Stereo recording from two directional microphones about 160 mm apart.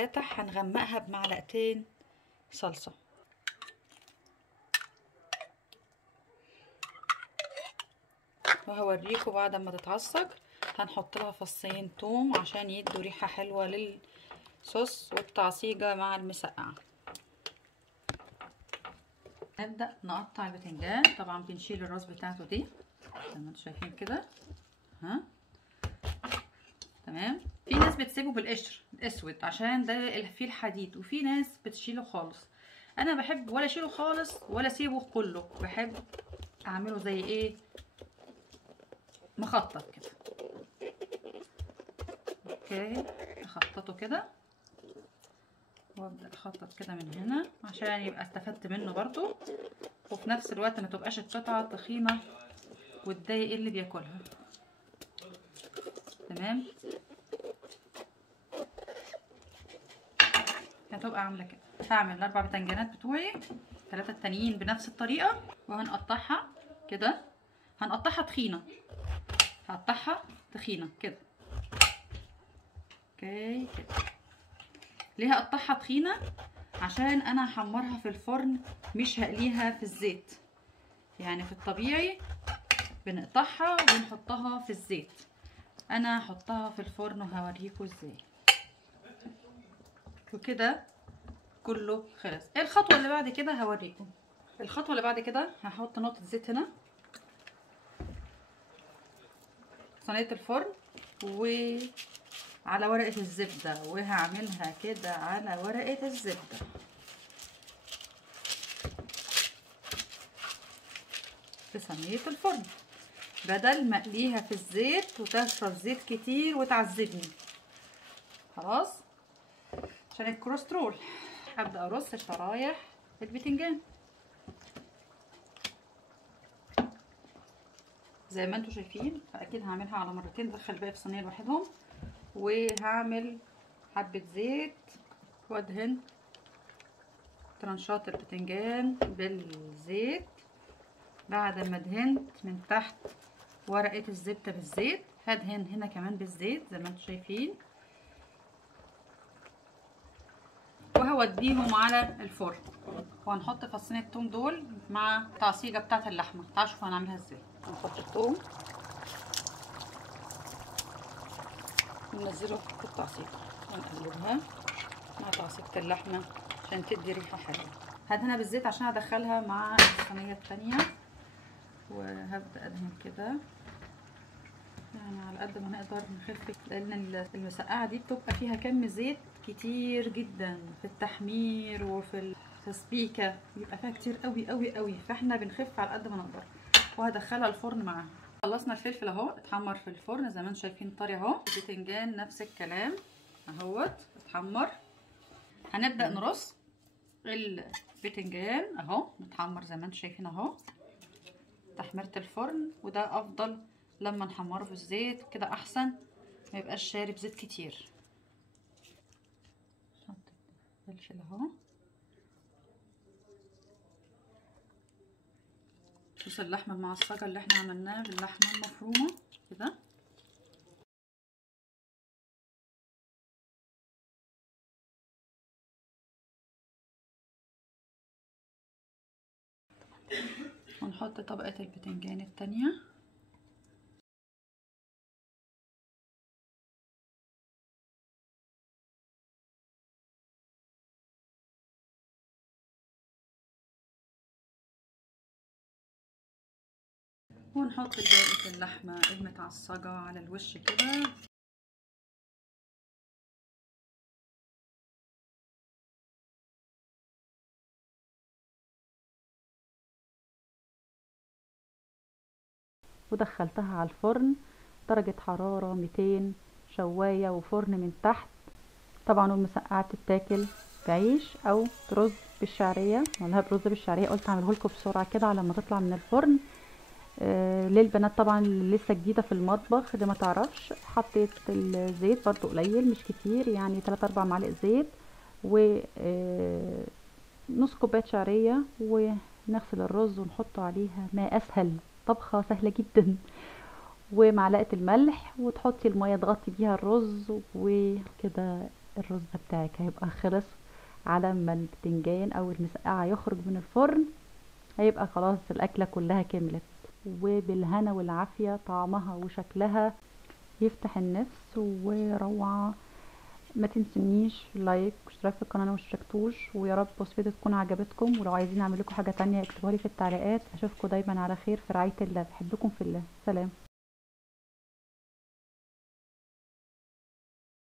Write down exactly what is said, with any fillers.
هنغمقها بمعلقتين صلصة. وهوريكم بعد ما تتعصج هنحط لها فصين توم عشان يدوا ريحة حلوة للصوص والتعصيجة مع المسقعة. نبدأ نقطع البتنجان. طبعا بنشيل الراس بتاعته دي زي ما انتم شايفين كده، ها تمام. في ناس بتسيبه بالقشر الاسود عشان ده فيه الحديد، وفي ناس بتشيله خالص. انا بحب ولا اشيله خالص ولا اسيبه كله، بحب اعمله زي ايه مخطط كده. اوكي اخططه كده وابدا اخطط كده من هنا عشان يبقى استفدت منه برضو، وفي نفس الوقت ما تبقاش القطعه تخينه وتضايق اللي بياكلها. تمام، هتبقى عامله كده. هعمل الاربع بتنجانات بتوعي، الثلاثه التانيين بنفس الطريقه، وهنقطعها كده. هنقطعها تخينه، هقطعها تخينه كده. اوكي كده. ليه هقطعها تخينه؟ عشان انا هحمرها في الفرن مش هقليها في الزيت. يعني في الطبيعي بنقطعها ونحطها في الزيت، انا هحطها في الفرن وهوريكم ازاي. وكده كله خلص. الخطوه اللي بعد كده هوريكم. الخطوه اللي بعد كده هحط نقطه زيت هنا صينيه الفرن وعلى ورقه الزبده، وهعملها كده على ورقه الزبده. في صينيه الفرن بدل ما اقليها في الزيت وتشرب زيت كتير وتعذبني. خلاص عشان الكوليسترول. هبدا ارص شرايح البتنجان زي ما انتم شايفين. فاكيد هعملها على مرتين، ادخل الباقي في صينيه لوحدهم. وهعمل حبه زيت وادهن ترنشات البتنجان بالزيت. بعد ما دهنت من تحت ورقه الزبده بالزيت، هدهن هنا كمان بالزيت زي ما انتم شايفين، وهوديهم على الفرن. وهنحط فصين الثوم دول مع التعصيجه بتاعه اللحمه. تعالوا شوفوا هنعملها ازاي. هنحط الثوم وننزله في التعصيجه ونقلبها مع تعصيجه اللحمه عشان تدي ريحه حلوه. هدهنها بالزيت عشان ادخلها مع الصينيه الثانيه. وهبدأ ادهن كده يعني على قد ما نقدر نخفف، لان المسقعه دي بتبقى فيها كم زيت كتير جدا في التحمير وفي التسبيكه، بيبقى فيها كتير قوي قوي قوي، فاحنا بنخف على قد ما نقدر. وهدخلها الفرن معاها. خلصنا الفلفل اهو اتحمر في الفرن زي ما انتم شايفين طري اهو. البتنجان نفس الكلام اهوت اتحمر. هنبدا نرص البتنجان اهو متحمر زي ما انتم شايفين اهو. تحميره الفرن، وده افضل لما نحمره في الزيت كده احسن، ما يبقاش شارب زيت كتير. نحط الفلفل اهو، صوص اللحمه المعصجه اللي احنا عملناه باللحمه المفرومه كده. ونحط طبقه البتنجان التانية. ونحط باقي اللحمه المتعصجه على الوش كده. ودخلتها على الفرن درجه حراره ميتين، شوايه وفرن من تحت. طبعا المسقعه بتتاكل بعيش او برز بالشعريه، والله برز بالشعريه قلت اعمله لكم بسرعه كده على ما تطلع من الفرن. آه للبنات طبعا اللي لسه جديده في المطبخ اللي ما تعرفش، حطيت الزيت برضو قليل مش كتير، يعني ثلاثة أربعة معالق زيت ونص آه كوبايه شعريه، ونغسل الرز ونحط عليها ما اسهل، طبخه سهله جدا، ومعلقه الملح، وتحطي الميه تغطي بيها الرز، وكده الرز بتاعك هيبقى خلص. على ما البتنجان او المسقعه يخرج من الفرن هيبقى خلاص الاكله كلها كملت. وبالهنا والعافيه، طعمها وشكلها يفتح النفس وروعه. ما تنسونيش لايك واشتراك في القناه لو مشتركتوش، ويا رب وصفتي تكون عجبتكم، ولو عايزين اعمل لكم حاجه تانية اكتبوها لي في التعليقات. اشوفكم دايما على خير في رعايه الله، بحبكم في الله، سلام.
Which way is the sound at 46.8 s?
5° left (ahead or behind).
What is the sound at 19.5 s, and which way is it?
Speech, 5° left (ahead or behind).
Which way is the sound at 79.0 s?
5° left (ahead or behind).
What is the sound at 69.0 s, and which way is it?
Scissors, 10° right (ahead or behind).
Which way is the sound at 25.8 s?
10° right (ahead or behind).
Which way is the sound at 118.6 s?
10° right (ahead or behind).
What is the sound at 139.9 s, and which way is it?
Speech, 5° right (ahead or behind).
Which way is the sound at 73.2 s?
5° left (ahead or behind).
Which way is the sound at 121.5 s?
10° right (ahead or behind).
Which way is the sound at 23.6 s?
10° left (ahead or behind).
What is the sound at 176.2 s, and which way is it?
Speech, 15° left (ahead or behind).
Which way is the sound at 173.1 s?
5° left (ahead or behind).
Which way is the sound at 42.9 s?
15° right (ahead or behind).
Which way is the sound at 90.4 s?
5° right (ahead or behind).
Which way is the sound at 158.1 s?
25° left (ahead or behind).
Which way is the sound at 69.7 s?
5° left (ahead or behind).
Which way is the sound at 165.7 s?
55° left (ahead or behind).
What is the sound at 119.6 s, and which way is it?
Speech, 15° left (ahead or behind).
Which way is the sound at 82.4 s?
20° right (ahead or behind).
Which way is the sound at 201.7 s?
5° left (ahead or behind).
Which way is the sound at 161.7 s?
30° left (ahead or behind).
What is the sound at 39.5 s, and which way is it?
Speech, 5° left (ahead or behind).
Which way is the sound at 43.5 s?
5° left (ahead or behind).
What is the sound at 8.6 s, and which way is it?
Speech, 50° left (ahead or behind).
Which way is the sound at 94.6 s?
10° left (ahead or behind).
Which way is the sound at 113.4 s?
15° right (ahead or behind).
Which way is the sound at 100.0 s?
10° right (ahead or behind).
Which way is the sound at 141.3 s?
10° right (ahead or behind).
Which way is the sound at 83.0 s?
5° left (ahead or behind).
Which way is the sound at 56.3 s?
10° left (ahead or behind).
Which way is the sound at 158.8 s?
5° left (ahead or behind).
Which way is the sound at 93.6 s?
15° right (ahead or behind).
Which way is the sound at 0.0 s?
50° left (ahead or behind).